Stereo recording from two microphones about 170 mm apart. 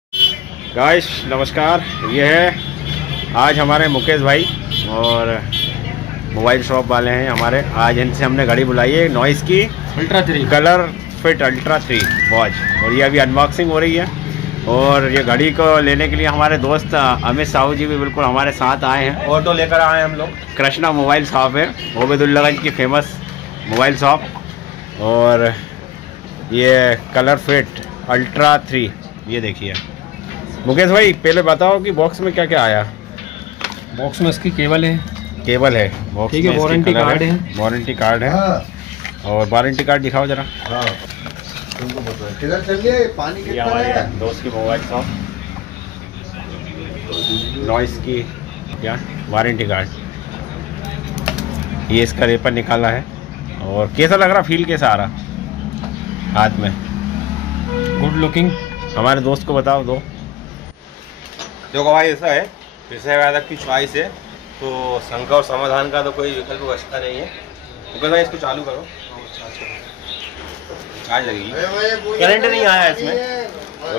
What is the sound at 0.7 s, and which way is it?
Speech, centre (ahead or behind).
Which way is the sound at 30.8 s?
15° left (ahead or behind).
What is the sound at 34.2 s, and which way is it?
Speech, 45° left (ahead or behind).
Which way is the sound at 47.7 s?
15° left (ahead or behind).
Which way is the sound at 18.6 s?
5° left (ahead or behind).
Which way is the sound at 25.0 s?
20° left (ahead or behind).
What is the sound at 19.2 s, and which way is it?
A man's voice, 10° right (ahead or behind).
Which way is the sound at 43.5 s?
5° right (ahead or behind).